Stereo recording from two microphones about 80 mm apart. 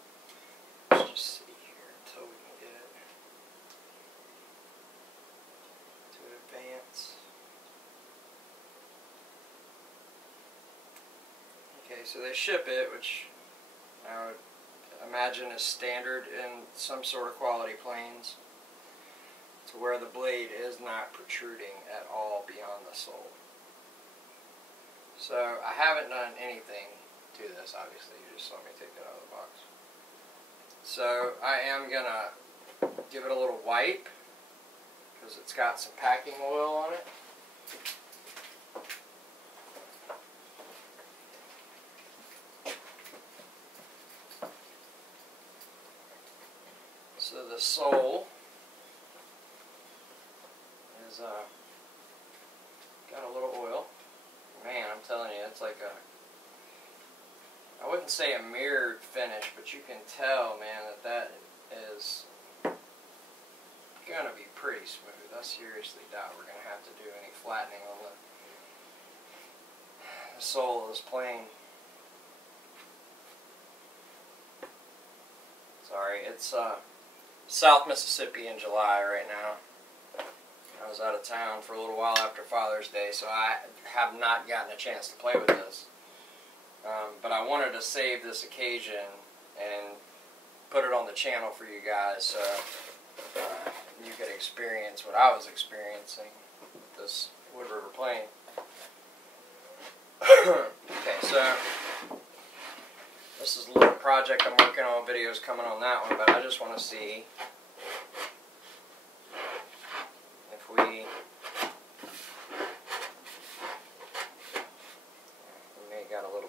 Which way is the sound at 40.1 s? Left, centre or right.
Centre.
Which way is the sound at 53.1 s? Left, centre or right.
Centre.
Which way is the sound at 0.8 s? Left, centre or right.
Centre.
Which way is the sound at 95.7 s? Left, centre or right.
Centre.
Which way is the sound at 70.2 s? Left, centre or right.
Centre.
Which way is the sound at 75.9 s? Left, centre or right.
Centre.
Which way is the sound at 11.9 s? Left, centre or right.
Centre.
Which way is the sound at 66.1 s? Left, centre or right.
Centre.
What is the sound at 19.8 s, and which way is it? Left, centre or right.
Speech, centre.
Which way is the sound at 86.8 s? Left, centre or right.
Centre.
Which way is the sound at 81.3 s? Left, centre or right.
Centre.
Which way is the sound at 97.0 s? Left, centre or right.
Centre.